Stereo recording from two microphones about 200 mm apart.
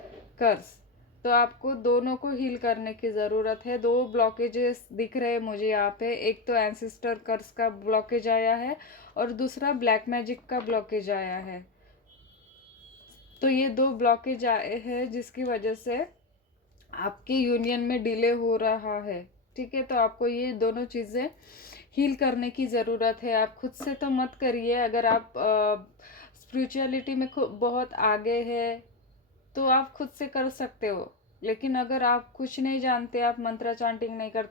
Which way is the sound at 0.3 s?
45° left (ahead or behind).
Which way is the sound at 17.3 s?
50° left (ahead or behind).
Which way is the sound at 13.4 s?
50° left (ahead or behind).